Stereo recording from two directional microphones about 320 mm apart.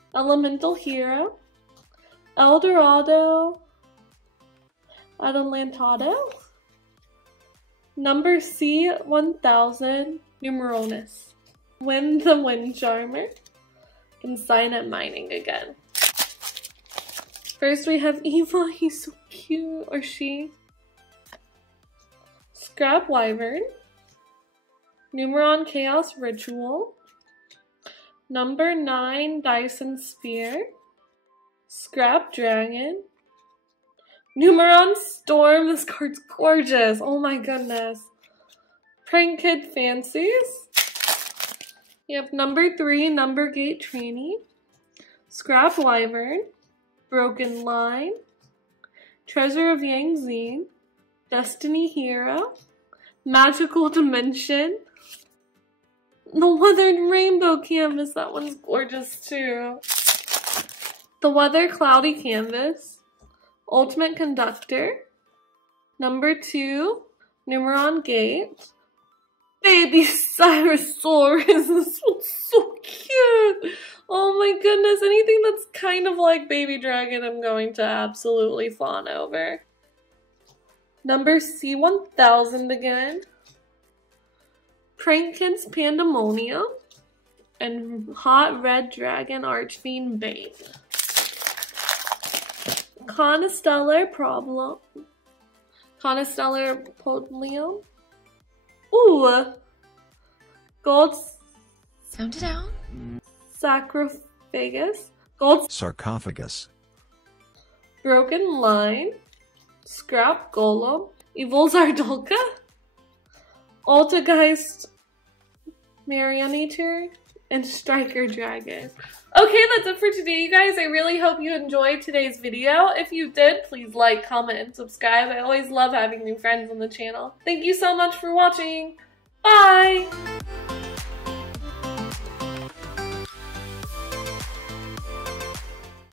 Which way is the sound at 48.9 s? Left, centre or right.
Centre.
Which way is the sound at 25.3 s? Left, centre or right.
Centre.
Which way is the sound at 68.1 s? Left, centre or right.
Centre.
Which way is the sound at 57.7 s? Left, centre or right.
Centre.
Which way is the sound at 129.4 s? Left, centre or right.
Centre.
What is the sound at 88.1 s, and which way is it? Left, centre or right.
A woman's voice, centre.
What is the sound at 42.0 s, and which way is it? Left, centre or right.
Speech, centre.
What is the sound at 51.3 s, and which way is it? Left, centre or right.
Speech, centre.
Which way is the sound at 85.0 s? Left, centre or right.
Centre.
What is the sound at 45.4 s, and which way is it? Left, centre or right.
Speech, centre.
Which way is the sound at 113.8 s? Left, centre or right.
Centre.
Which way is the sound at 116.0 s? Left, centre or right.
Centre.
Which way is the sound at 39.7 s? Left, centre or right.
Right.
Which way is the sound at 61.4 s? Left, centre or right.
Centre.